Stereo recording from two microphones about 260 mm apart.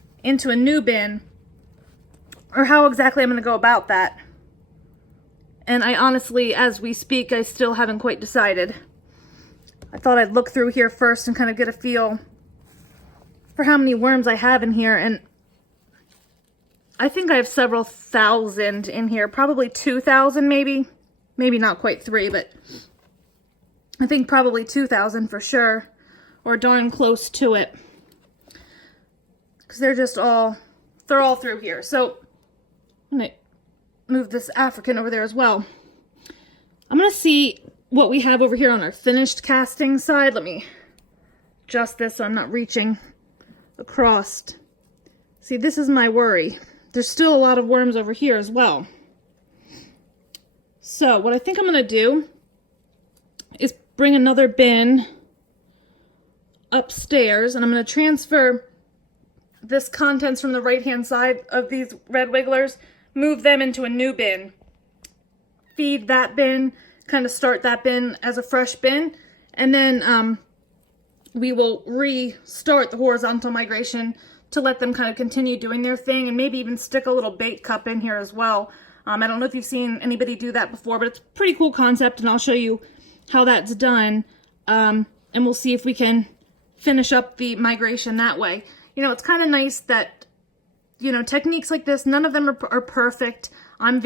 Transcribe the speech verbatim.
into a new bin, or how exactly I'm going to go about that. And I honestly, as we speak, I still haven't quite decided. I thought I'd look through here first and kind of get a feel for how many worms I have in here, and I think I have several thousand in here, probably two thousand maybe, maybe not quite three, but I think probably two thousand for sure, or darn close to it, because they're just all, they're all through here. So I'm going to move this African over there as well. I'm going to see what we have over here on our finished casting side. Let me adjust this so I'm not reaching across. See, this is my worry. There's still a lot of worms over here as well. So what I think I'm going to do is bring another bin upstairs, and I'm going to transfer this contents from the right-hand side of these red wigglers, move them into a new bin, feed that bin, kind of start that bin as a fresh bin, and then um, we will restart the horizontal migration to let them kind of continue doing their thing, and maybe even stick a little bait cup in here as well. Um, I don't know if you've seen anybody do that before, but it's a pretty cool concept, and I'll show you how that's done, um, and we'll see if we can finish up the migration that way. You know, it's kind of nice that, you know, techniques like this, none of them are, are perfect. I'm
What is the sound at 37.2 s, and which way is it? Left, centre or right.
A woman's voice, left.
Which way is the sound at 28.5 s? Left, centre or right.
Centre.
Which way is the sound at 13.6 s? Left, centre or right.
Centre.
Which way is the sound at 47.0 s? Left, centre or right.
Centre.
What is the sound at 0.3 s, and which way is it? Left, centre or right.
A woman's voice, centre.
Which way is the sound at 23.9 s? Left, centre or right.
Centre.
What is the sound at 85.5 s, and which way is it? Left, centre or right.
Speech, left.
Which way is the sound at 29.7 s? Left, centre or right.
Centre.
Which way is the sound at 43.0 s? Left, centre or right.
Centre.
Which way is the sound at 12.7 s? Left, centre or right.
Centre.